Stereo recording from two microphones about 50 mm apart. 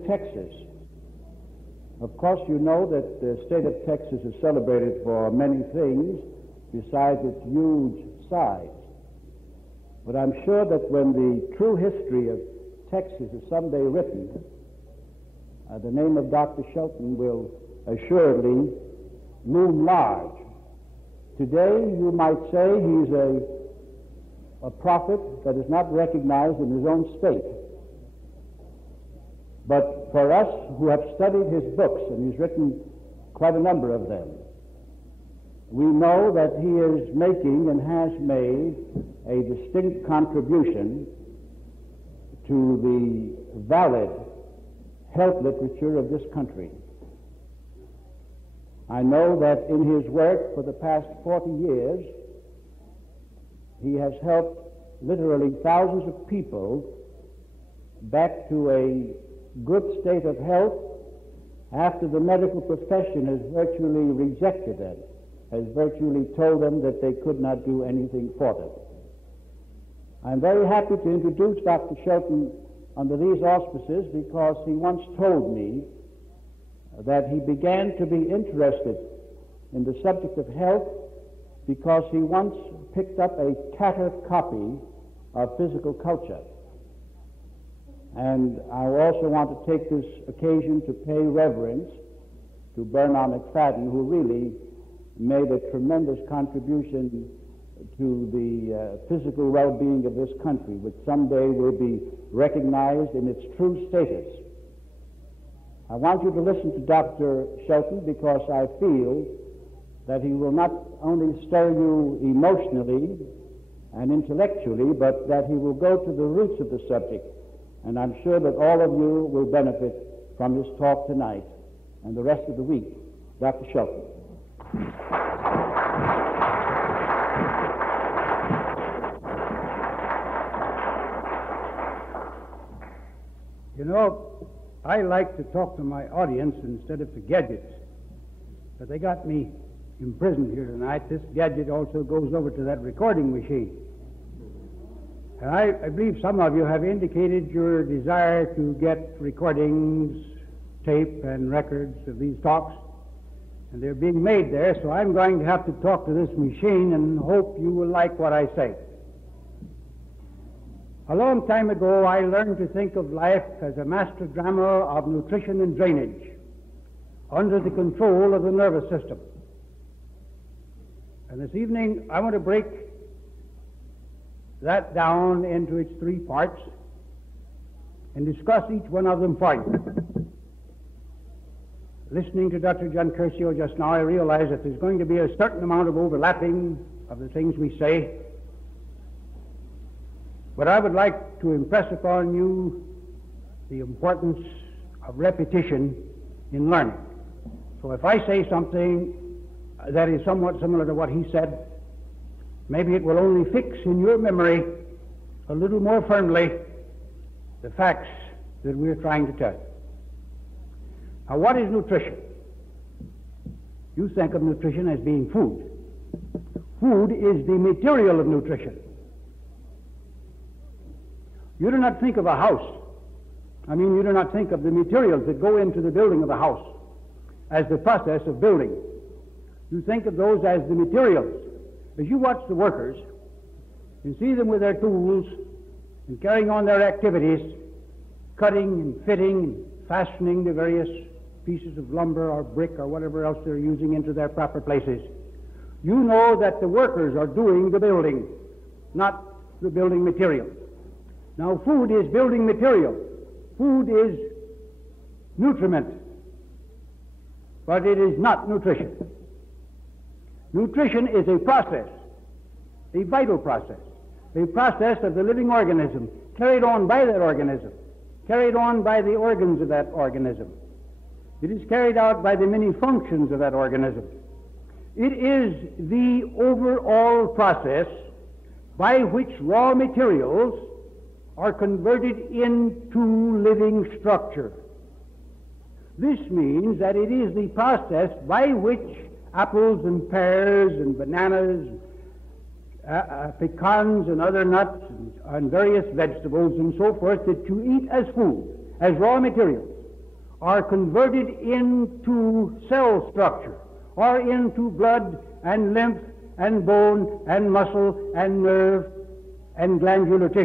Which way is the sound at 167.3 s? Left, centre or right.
Left.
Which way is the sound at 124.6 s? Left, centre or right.
Left.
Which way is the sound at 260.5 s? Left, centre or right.
Left.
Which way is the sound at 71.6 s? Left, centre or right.
Left.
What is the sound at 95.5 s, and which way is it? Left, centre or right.
A man's voice, left.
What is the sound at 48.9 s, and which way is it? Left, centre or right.
A man's voice, left.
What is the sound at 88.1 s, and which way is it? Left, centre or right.
A man's voice, left.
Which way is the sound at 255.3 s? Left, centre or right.
Left.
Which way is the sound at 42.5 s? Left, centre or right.
Left.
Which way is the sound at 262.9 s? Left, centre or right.
Left.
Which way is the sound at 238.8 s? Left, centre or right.
Left.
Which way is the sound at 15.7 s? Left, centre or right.
Left.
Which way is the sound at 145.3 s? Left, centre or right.
Left.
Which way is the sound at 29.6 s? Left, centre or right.
Left.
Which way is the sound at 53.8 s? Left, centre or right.
Left.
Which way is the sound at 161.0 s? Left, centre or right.
Left.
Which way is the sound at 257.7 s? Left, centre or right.
Left.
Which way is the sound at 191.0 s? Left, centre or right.
Left.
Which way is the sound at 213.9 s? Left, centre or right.
Left.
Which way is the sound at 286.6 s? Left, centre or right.
Left.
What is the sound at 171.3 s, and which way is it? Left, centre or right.
A man's voice, left.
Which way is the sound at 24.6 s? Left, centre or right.
Left.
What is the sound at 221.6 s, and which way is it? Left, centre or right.
A man's voice, left.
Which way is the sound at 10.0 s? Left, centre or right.
Left.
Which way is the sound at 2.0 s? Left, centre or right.
Left.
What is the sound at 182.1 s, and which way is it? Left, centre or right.
A man's voice, left.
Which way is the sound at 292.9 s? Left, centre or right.
Left.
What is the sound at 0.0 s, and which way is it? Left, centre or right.
A man's voice, left.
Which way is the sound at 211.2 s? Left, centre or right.
Left.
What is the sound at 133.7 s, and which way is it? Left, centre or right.
A man's voice, left.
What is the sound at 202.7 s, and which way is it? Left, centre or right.
A man's voice, left.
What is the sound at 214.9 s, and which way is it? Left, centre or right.
A man's voice, left.